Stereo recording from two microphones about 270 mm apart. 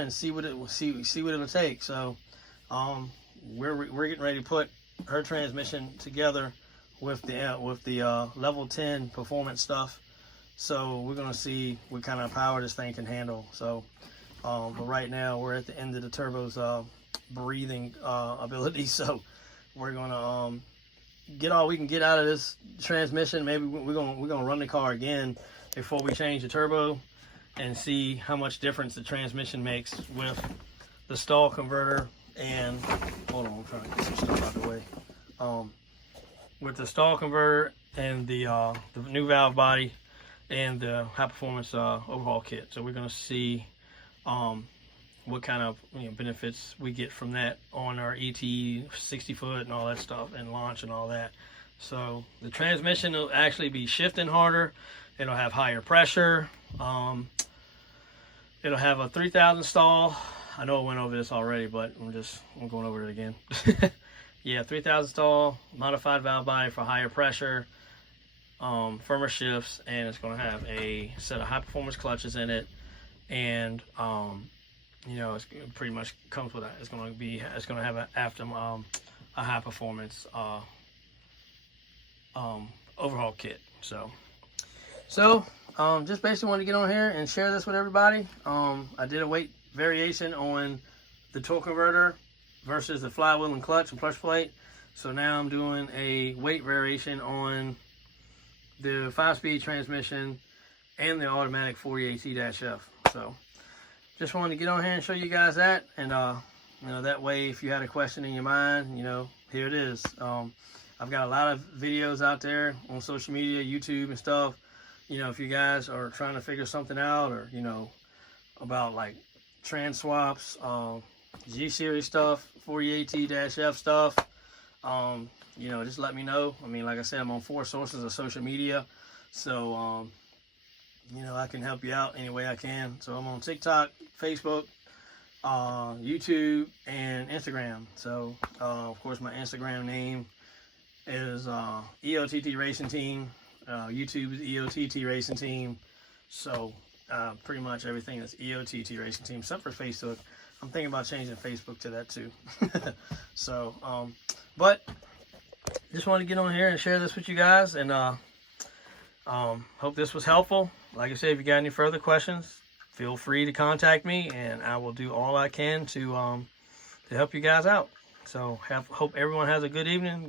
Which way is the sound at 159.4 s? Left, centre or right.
Left.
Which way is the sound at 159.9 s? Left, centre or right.
Centre.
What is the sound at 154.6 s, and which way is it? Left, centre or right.
Speech, centre.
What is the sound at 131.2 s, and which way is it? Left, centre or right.
Speech, centre.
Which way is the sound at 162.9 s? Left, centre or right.
Centre.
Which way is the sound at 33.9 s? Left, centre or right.
Left.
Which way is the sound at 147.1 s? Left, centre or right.
Centre.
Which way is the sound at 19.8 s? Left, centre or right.
Centre.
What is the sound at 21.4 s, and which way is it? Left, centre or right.
Speech, centre.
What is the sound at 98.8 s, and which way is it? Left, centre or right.
Speech, centre.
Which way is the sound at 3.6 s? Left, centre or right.
Centre.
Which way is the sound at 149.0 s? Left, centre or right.
Centre.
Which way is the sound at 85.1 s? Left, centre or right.
Centre.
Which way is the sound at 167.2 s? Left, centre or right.
Centre.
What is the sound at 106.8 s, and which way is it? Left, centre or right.
Speech, centre.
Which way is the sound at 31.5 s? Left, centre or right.
Centre.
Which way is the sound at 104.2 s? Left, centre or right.
Centre.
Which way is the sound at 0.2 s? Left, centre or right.
Centre.